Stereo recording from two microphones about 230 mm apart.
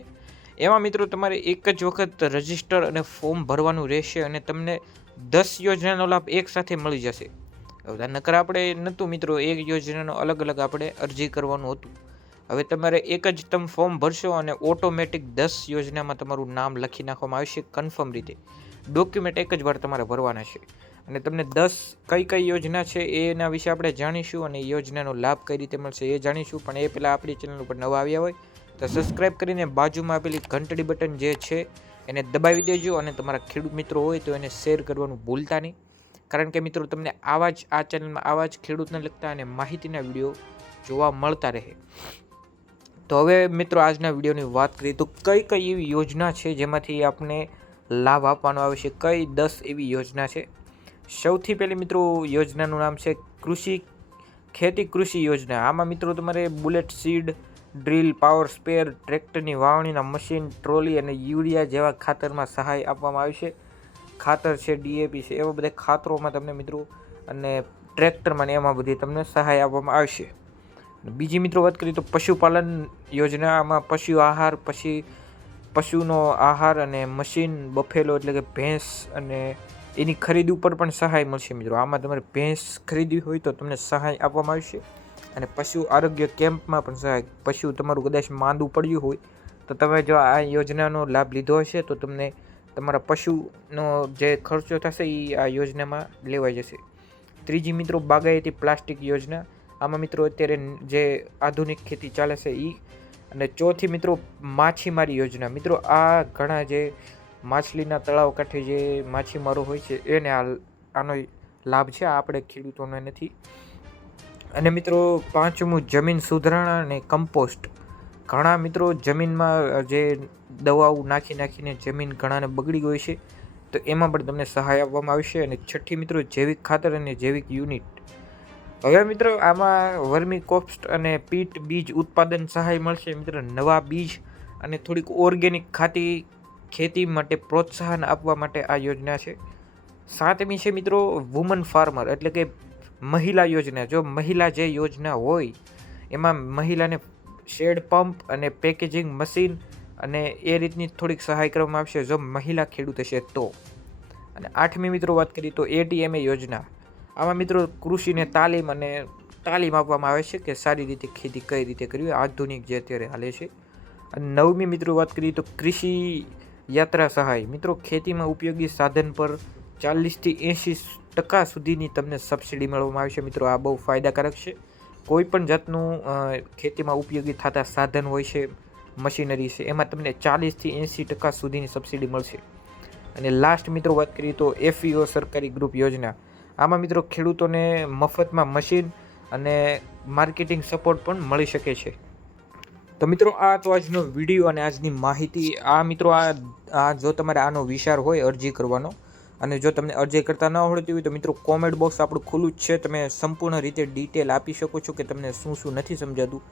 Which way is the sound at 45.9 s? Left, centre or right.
Centre.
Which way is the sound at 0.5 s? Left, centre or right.
Centre.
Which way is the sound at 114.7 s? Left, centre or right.
Centre.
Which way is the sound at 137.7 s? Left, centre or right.
Centre.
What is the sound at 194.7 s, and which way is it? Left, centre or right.
Speech, centre.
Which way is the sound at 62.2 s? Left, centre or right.
Centre.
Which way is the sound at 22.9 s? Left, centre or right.
Centre.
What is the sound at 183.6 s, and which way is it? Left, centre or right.
Speech, centre.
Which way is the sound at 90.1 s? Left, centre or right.
Centre.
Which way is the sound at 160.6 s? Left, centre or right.
Centre.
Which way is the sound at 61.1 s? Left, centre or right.
Left.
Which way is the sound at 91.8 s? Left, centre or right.
Centre.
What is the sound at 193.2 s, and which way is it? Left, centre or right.
Speech, centre.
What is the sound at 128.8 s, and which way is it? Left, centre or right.
A man's voice, centre.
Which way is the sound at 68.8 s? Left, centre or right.
Centre.